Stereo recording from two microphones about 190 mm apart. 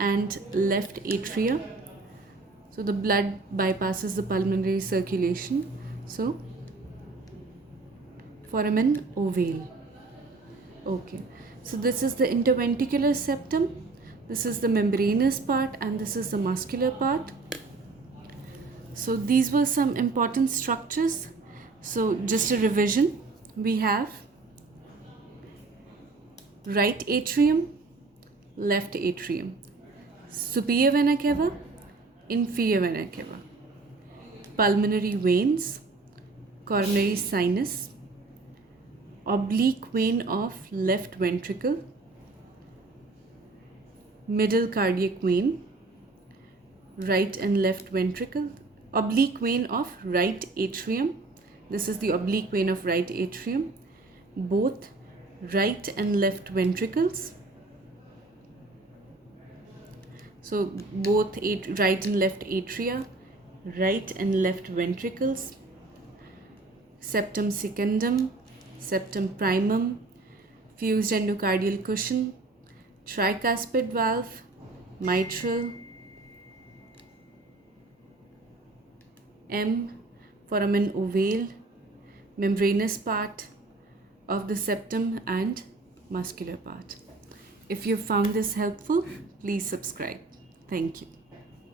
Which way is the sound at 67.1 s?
50° right (ahead or behind).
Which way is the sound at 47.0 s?
50° right (ahead or behind).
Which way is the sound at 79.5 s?
50° right (ahead or behind).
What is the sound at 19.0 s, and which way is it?
A woman's voice, 45° right (ahead or behind).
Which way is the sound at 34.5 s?
50° right (ahead or behind).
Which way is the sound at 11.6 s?
50° right (ahead or behind).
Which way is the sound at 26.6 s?
50° right (ahead or behind).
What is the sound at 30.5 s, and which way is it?
Speech, 50° right (ahead or behind).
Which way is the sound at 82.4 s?
50° right (ahead or behind).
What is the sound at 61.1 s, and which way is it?
Speech, 50° right (ahead or behind).